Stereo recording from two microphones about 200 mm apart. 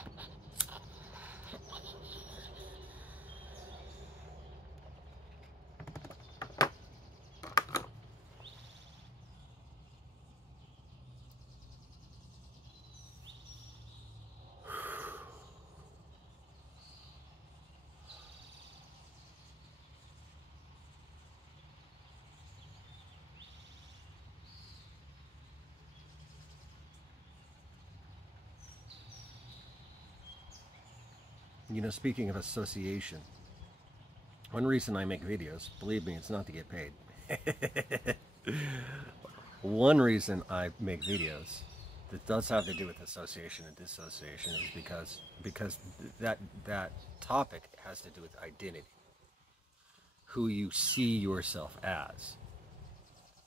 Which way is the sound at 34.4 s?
5° right (ahead or behind).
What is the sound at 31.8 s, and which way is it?
Speech, 5° right (ahead or behind).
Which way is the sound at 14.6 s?
10° right (ahead or behind).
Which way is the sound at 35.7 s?
5° right (ahead or behind).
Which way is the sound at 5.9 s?
15° left (ahead or behind).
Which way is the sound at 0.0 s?
5° right (ahead or behind).